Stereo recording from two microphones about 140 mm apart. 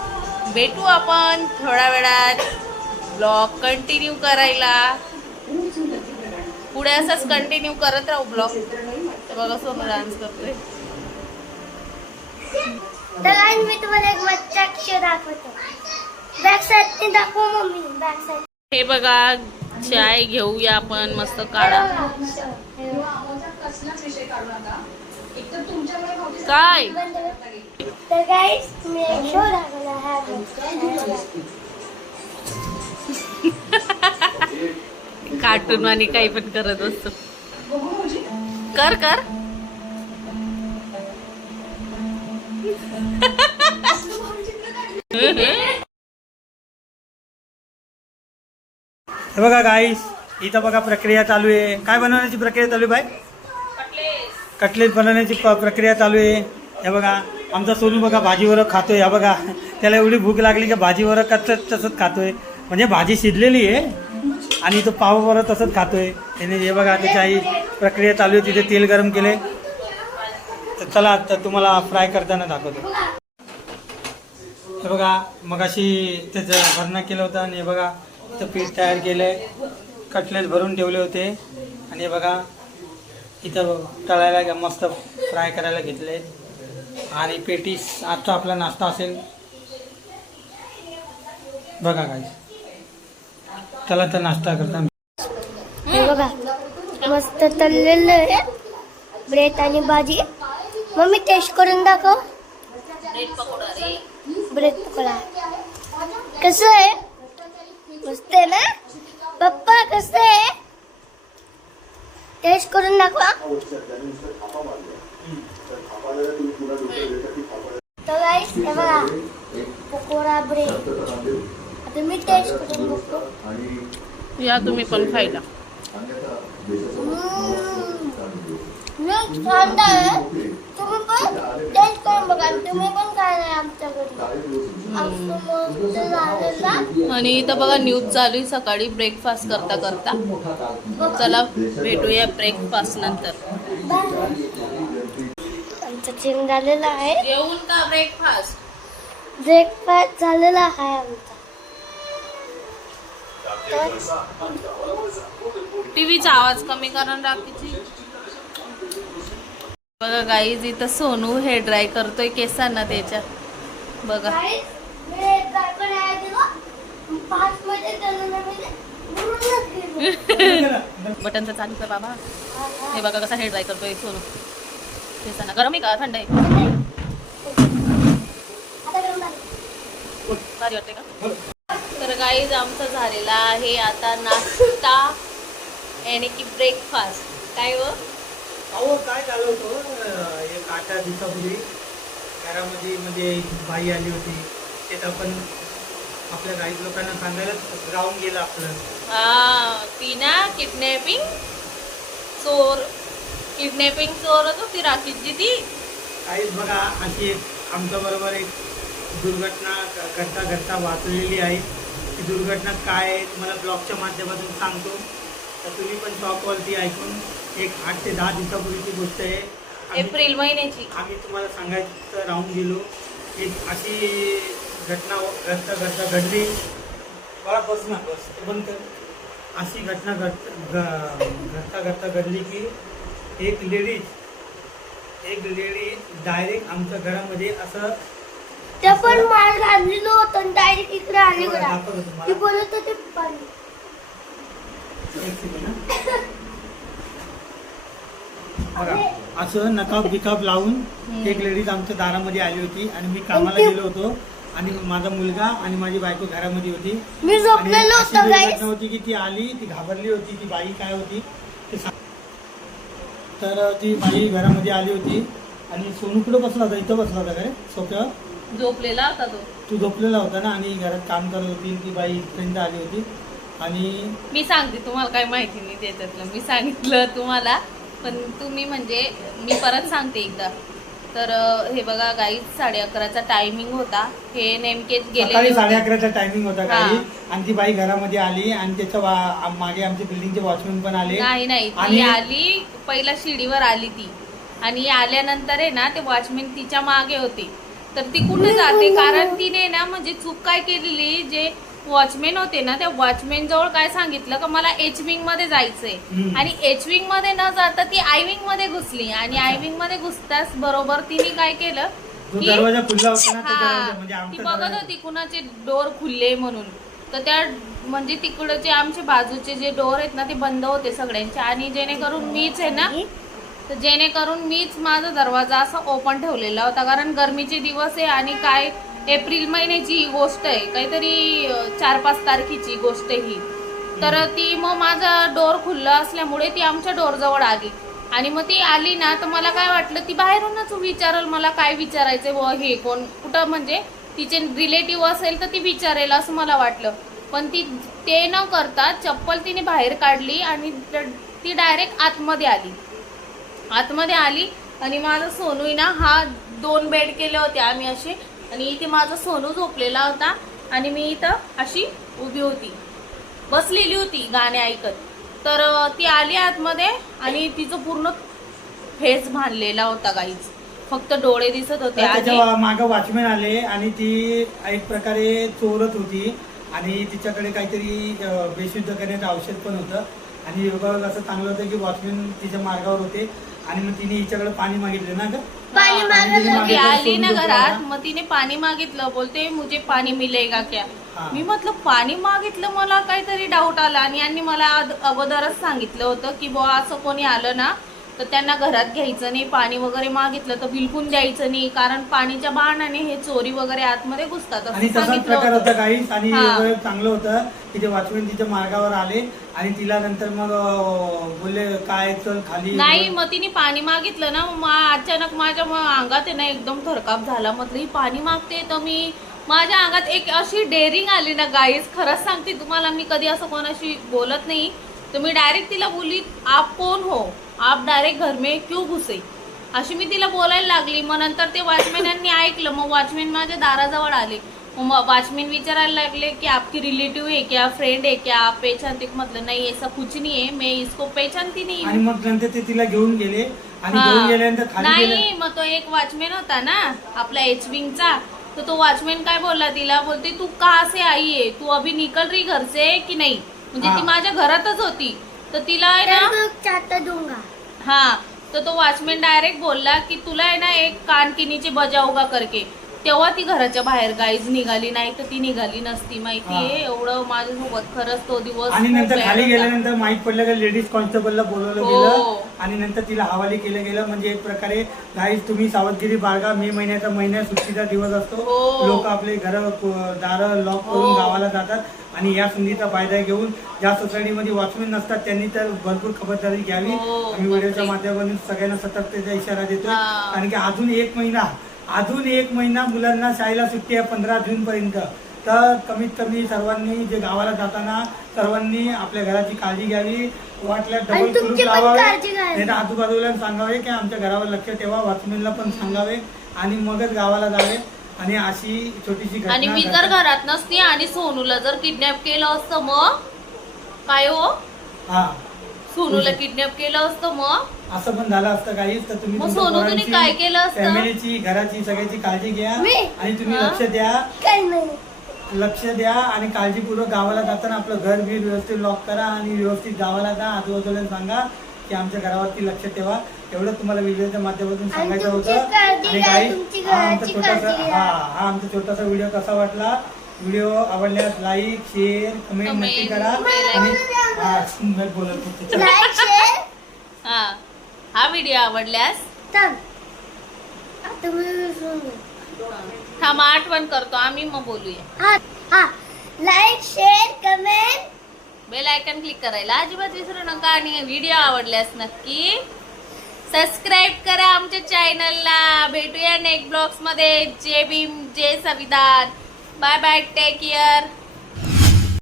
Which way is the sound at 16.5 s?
10° right (ahead or behind).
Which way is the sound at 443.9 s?
5° left (ahead or behind).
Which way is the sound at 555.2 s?
25° right (ahead or behind).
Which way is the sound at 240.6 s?
5° left (ahead or behind).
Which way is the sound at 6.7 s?
Centre (ahead or behind).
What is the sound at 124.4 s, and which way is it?
A woman's voice, 15° right (ahead or behind).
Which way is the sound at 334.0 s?
Centre (ahead or behind).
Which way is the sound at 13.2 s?
20° right (ahead or behind).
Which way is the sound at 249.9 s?
40° right (ahead or behind).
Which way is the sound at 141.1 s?
Centre (ahead or behind).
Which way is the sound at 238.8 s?
5° left (ahead or behind).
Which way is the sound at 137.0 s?
Centre (ahead or behind).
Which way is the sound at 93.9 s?
10° right (ahead or behind).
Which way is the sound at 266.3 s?
35° right (ahead or behind).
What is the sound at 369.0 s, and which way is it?
A woman's voice, 5° left (ahead or behind).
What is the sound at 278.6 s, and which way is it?
A woman's voice, centre (ahead or behind).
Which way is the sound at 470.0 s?
15° right (ahead or behind).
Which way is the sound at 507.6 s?
20° right (ahead or behind).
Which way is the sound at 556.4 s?
20° right (ahead or behind).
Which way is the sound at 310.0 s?
Centre (ahead or behind).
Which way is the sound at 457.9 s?
5° left (ahead or behind).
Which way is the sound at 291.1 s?
Centre (ahead or behind).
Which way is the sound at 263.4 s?
35° right (ahead or behind).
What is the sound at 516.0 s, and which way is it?
A woman's voice, centre (ahead or behind).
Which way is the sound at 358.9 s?
15° left (ahead or behind).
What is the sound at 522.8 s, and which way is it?
A woman's voice, 20° right (ahead or behind).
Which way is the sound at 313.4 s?
Centre (ahead or behind).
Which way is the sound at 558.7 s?
Centre (ahead or behind).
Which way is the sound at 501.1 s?
15° right (ahead or behind).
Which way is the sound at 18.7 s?
5° right (ahead or behind).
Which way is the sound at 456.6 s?
20° right (ahead or behind).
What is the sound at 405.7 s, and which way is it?
Speech, 25° right (ahead or behind).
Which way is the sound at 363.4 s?
15° left (ahead or behind).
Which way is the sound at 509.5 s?
Centre (ahead or behind).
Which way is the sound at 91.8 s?
20° right (ahead or behind).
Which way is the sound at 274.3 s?
Centre (ahead or behind).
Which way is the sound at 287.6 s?
30° right (ahead or behind).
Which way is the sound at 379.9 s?
20° right (ahead or behind).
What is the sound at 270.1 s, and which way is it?
Speech, 35° right (ahead or behind).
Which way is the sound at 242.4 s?
20° left (ahead or behind).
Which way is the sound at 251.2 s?
25° right (ahead or behind).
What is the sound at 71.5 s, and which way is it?
Speech, 10° right (ahead or behind).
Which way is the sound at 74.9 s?
5° left (ahead or behind).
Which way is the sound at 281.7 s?
Centre (ahead or behind).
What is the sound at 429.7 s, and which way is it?
A woman's voice, centre (ahead or behind).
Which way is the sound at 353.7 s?
Centre (ahead or behind).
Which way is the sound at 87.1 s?
5° right (ahead or behind).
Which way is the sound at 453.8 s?
5° left (ahead or behind).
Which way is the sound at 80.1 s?
5° right (ahead or behind).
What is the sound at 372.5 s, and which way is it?
Speech, 25° right (ahead or behind).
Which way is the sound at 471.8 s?
5° left (ahead or behind).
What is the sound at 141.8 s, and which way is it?
A woman's voice, 15° right (ahead or behind).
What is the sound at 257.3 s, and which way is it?
Speech, 5° right (ahead or behind).